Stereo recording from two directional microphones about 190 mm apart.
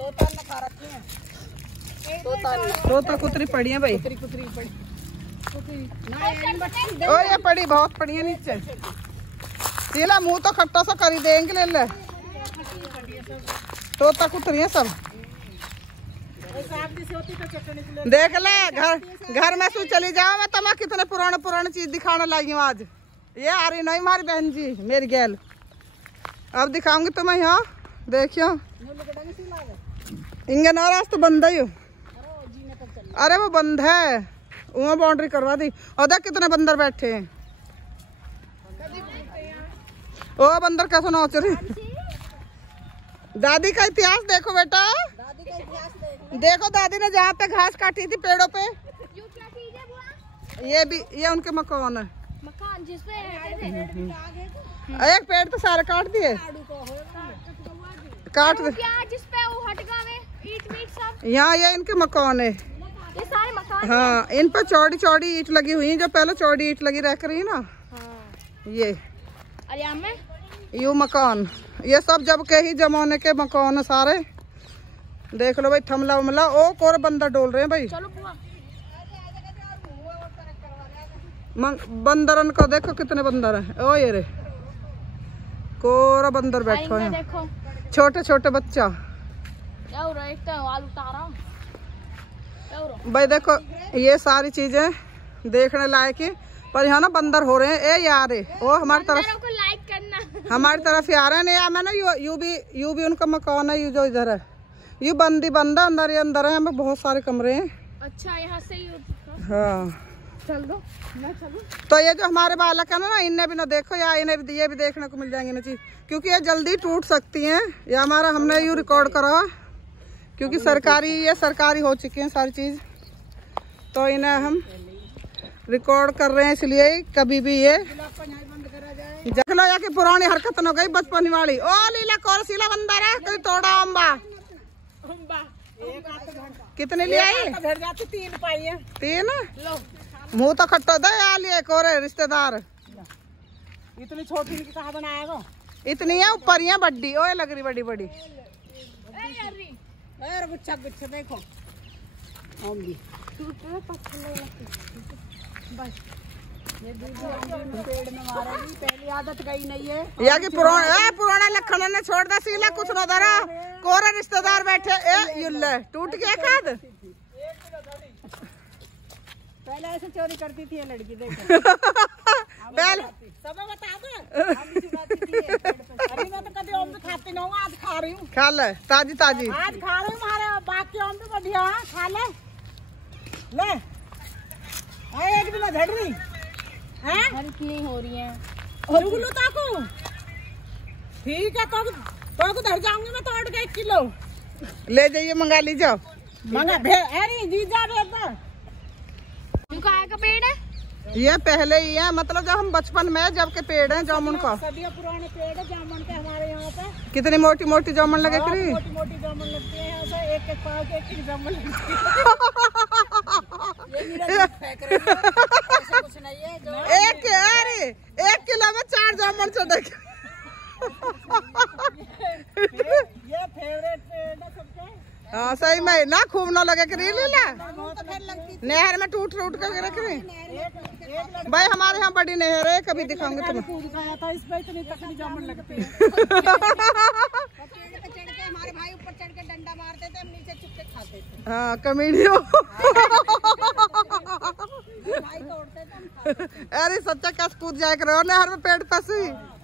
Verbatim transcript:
तोता कुतरी पड़ी है भाई, कुतरी कुतरी पड़ी ओ ये पड़ी बहुत पड़ी है नीचे। शीला मुंह तो खट्टा सा करी देंगे ले ले। तोता कुतरी है सब देख ले। घर घर में सू चली जाओ, मैं तुम्हें कितने पुराने पुराने चीज दिखाने लगी हूँ आज। ये आ रही नहीं हमारी बहन जी मेरी गैल, अब दिखाऊंगी तुम्हें। यहाँ देखियो इंगन और आज तो बंद ही हो। अरे वो बंद है, वहाँ बाउंड्री करवा दी। और देख कितने बंदर बैठे हैं। ओ बंदर कैसे नाच रही। दादी का इतिहास देखो बेटा, दादी का इतिहास देखो। देखो दादी ने जहाँ पे घास काटी थी पेड़ों पे, ये भी ये उनके मकान है। मकान जिसपे एक पेड़ तो सारे काट दिए, काट दे। यहाँ ये इनके मकान है, ये सारे मकान। हाँ इन पर चौड़ी चौड़ी ईंट लगी हुई है, जो पहले चौड़ी ईंट लगी रह रही है ना। हाँ। ये यू मकान, ये सब जब के ही जमाने के मकान है सारे। देख लो भाई थमला उमला। ओ कोर बंदर डोल रहे हैं भाई। चलो बंदरन को देखो कितने बंदर हैं। ओ ये रे कोरा बंदर बैठो है, छोटे छोटे बच्चा। भाई देखो ये सारी चीजें देखने लायक है, पर यहाँ ना बंदर हो रहे हैं। ए यार वो हमारी तरफ लाइक करना, हमारी तरफ ही आ रहे हैं। नहीं मैं ना यू यू भी यू भी उनका मकान है। यू जो इधर है यू बंदी बंदा अंदर ही अंदर है। हमें बहुत सारे कमरे हैं। अच्छा यहाँ से हाँ चल दो मैं चलूं। तो ये जो हमारे बालक है ना, इन्हें भी ना देखो या इन्हें भी ये भी देखने को मिल जाएंगे ना चीज, क्योंकि ये जल्दी टूट सकती हैं। ये हमारा हमने यू रिकॉर्ड करा, क्योंकि सरकारी ये सरकारी हो चुकी हैं सारी चीज, तो इन्हें हम रिकॉर्ड कर रहे हैं। इसलिए कभी भी ये देख लो या पुरानी हरकत न हो गई बचपन वाली। ओ लीला कौन सीला बंदर है, कभी तोड़ा अम्बा कितने लिए आई? तीन पाई है। तीन मुँह तो खट्टा दे यार। एक और रिश्तेदार इतनी छोटी कहाँ बनाया? इतनी है ऊपर ही बड्डी। ओ लग रही बड़ी बड़ी गुच्छा गुच्छा देखो। ये पेड़ में मारेगी, पहली आदत गई नहीं है। या कि पुराना पुराना लखन ने छोड़ दा सीला कुछ न धरा। कोरे रिश्तेदार बैठे ए युल्ले टूट गया खाद। पहले ऐसे चोरी करती थी ये लड़की देखो। पहले सब बता दो। अभी मैं तो कभी आम तो खाती नहीं हूँ, आज खा रही हूँ। खा ले ताजी ताजी आज खा रही हूँ। हमारे बाकी आम तो बढ़िया है, खा ले ले। एक भी ना झड़ रही है, हो रही है और गुलो ताको ठीक है। तो तो को धर जाऊंगी मैं तोड़ के एक किलो ले जाइए, मंगा लीजिए। मंगा भे अरे जीजा भेज का पेड़ है ये पहले ही है, मतलब जब हम बचपन में जब के पेड़ हैं जामुन का, सदियों पुराने पेड़ है जामुन के हमारे यहाँ पे। कितनी मोटी मोटी जामुन लगे करी, मोटी मोटी जामुन लगती है यहाँ पे। एक एक पाव के एक एक जामुन लगती है। ये मेरा फेंक रही है, ऐसा कुछ नहीं है। जो एक अरे एक किलो में चार जामुन चढ़ेगी। ये फेवरेट पेड़ है सबके। हाँ सही में ना खूब ना लगे करी लीला। नहर में टूट टूट कर रख रही भाई। हमारे यहाँ बड़ी नहर है, कभी दिखाऊंगी तुम्हें। हमारे भाई ऊपर चढ़ के डंडा मारते थे, हम नीचे चुपके खाते थे। हाँ कमीडियो भाई तोड़ते थे। अरे सच्चा कैसे कूद जाए करो नहर में पेड़ फंसी।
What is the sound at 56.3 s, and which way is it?
Speech, 45° left (ahead or behind).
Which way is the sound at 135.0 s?
30° right (ahead or behind).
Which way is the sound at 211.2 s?
15° left (ahead or behind).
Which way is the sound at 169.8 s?
35° right (ahead or behind).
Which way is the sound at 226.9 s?
15° left (ahead or behind).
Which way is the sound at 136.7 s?
15° left (ahead or behind).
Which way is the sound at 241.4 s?
15° left (ahead or behind).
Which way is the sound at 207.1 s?
15° left (ahead or behind).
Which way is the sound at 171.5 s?
15° left (ahead or behind).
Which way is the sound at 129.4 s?
15° left (ahead or behind).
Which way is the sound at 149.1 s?
45° left (ahead or behind).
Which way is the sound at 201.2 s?
15° left (ahead or behind).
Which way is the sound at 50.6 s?
30° left (ahead or behind).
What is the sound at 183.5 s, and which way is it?
Clip-clop, 15° left (ahead or behind).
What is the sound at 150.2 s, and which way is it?
Speech, 50° left (ahead or behind).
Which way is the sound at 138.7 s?
15° left (ahead or behind).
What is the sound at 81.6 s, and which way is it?
A man's voice, 10° left (ahead or behind).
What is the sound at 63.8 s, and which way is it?
Speech, 10° left (ahead or behind).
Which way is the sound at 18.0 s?
10° left (ahead or behind).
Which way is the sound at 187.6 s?
20° left (ahead or behind).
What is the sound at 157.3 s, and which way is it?
Speech, 15° left (ahead or behind).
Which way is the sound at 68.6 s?
15° left (ahead or behind).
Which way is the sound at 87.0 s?
30° left (ahead or behind).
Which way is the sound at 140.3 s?
20° left (ahead or behind).